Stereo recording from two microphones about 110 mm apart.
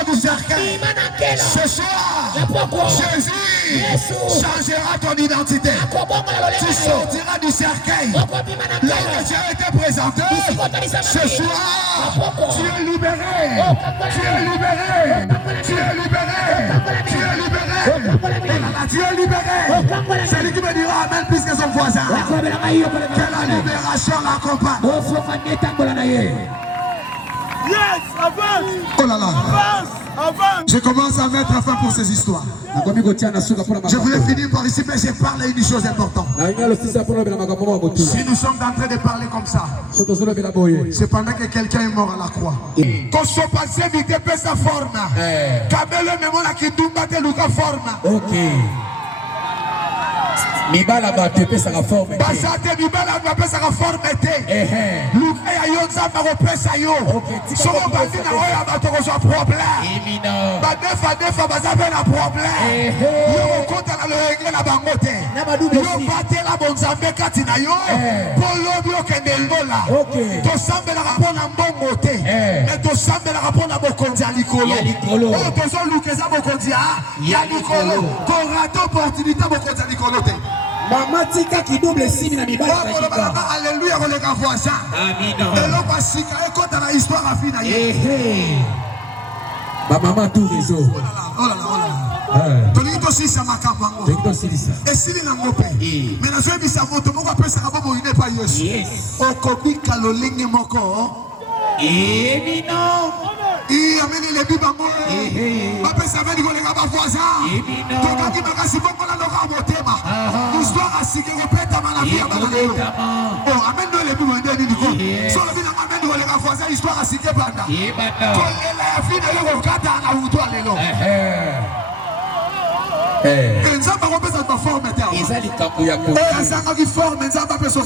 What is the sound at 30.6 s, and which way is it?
A man's voice, 40° left (ahead or behind).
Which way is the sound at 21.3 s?
20° left (ahead or behind).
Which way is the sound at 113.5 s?
35° right (ahead or behind).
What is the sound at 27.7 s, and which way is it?
Speech, 20° left (ahead or behind).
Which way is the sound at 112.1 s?
35° right (ahead or behind).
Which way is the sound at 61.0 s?
25° left (ahead or behind).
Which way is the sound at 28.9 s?
35° left (ahead or behind).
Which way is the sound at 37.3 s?
10° right (ahead or behind).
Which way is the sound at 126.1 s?
35° right (ahead or behind).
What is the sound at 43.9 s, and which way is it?
Music, 25° left (ahead or behind).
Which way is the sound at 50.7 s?
25° left (ahead or behind).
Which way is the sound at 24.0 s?
25° left (ahead or behind).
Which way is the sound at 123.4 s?
40° right (ahead or behind).